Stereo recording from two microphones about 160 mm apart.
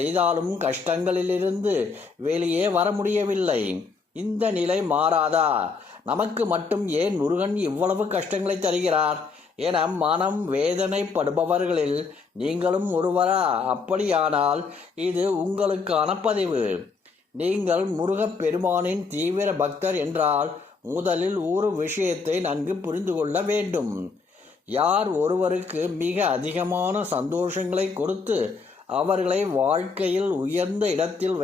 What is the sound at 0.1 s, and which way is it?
Speech, 45° right (ahead or behind).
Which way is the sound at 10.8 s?
45° right (ahead or behind).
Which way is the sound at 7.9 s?
40° right (ahead or behind).